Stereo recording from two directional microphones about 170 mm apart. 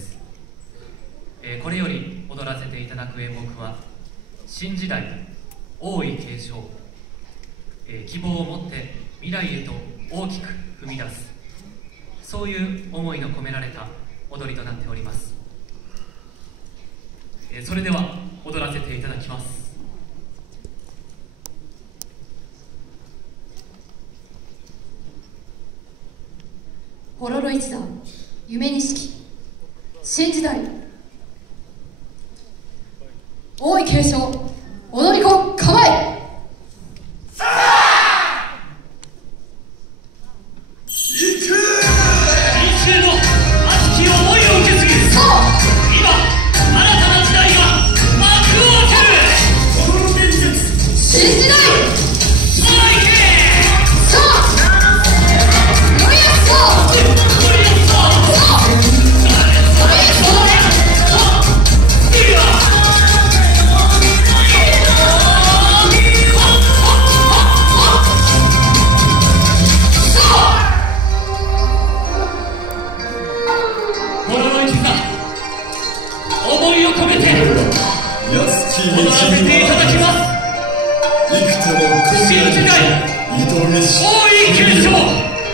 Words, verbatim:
えー、これより踊らせていただく演目は新時代王位継承、えー、希望を持って未来へと大きく踏み出す、そういう思いの込められた踊りとなっております。えー、それでは踊らせていただきます。ほろろ一座夢錦新時代王位継承踊り子構え。思いを込めて踊らせていただきます。新時代王位継承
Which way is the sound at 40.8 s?
25° left (ahead or behind).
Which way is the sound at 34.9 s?
25° left (ahead or behind).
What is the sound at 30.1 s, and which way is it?
A woman's voice, 20° left (ahead or behind).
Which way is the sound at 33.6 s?
25° left (ahead or behind).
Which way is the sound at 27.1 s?
20° left (ahead or behind).